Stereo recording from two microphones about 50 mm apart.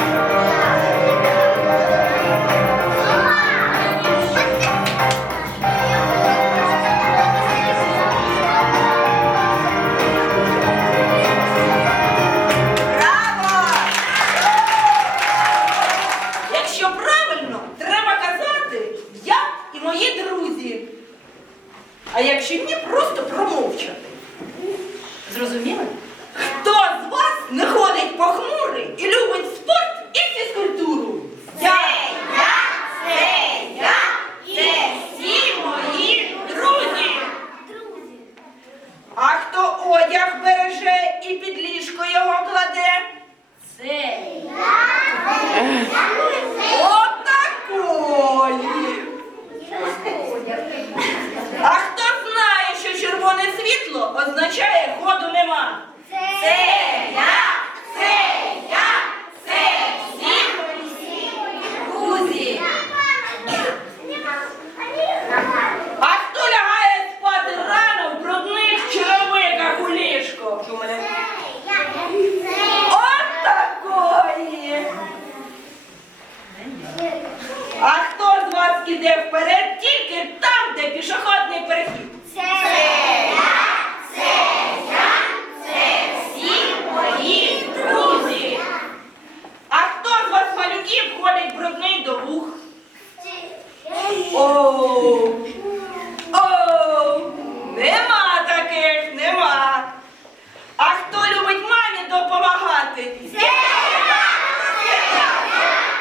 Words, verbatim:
А якщо ні, просто промовчати. Зрозуміли? Хто з вас не ходить похмурий і любить спорт і фізкультуру? Це я, це я, це всі мої друзі. А хто одяг береже і під ліжко його кладе? Це я. Отакої. А хто знає, що червоне світло означає ходу нема? Це, це я, це я, це всі друзі. А хто лягає спати рано в брудних черевиках у ліжко? От такої. А хто з вас іде вперед тільки там, де пішохідний перехід? Це я, це я, це всі мої друзі. А хто з вас малюків ходить брудний до вух? Оу, оу, нема таких, нема. А хто любить мамі допомагати? Це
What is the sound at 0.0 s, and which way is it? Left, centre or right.
Music, left.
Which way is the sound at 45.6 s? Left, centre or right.
Right.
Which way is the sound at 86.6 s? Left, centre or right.
Centre.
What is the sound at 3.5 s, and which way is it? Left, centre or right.
Children playing, left.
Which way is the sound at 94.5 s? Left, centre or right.
Right.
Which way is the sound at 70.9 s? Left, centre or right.
Left.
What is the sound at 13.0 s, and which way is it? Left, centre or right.
Music, centre.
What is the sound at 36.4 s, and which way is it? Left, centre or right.
Chatter, centre.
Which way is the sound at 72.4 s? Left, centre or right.
Left.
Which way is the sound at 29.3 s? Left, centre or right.
Centre.